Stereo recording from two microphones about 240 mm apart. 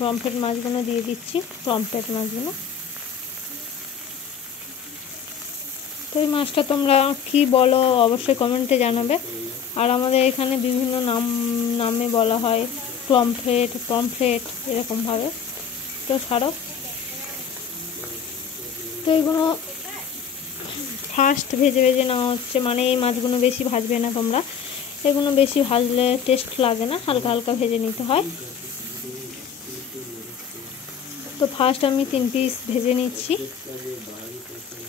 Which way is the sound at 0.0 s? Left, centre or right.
Left.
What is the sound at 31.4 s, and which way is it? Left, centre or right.
Speech, left.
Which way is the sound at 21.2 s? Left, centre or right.
Left.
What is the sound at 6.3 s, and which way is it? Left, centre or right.
Speech, left.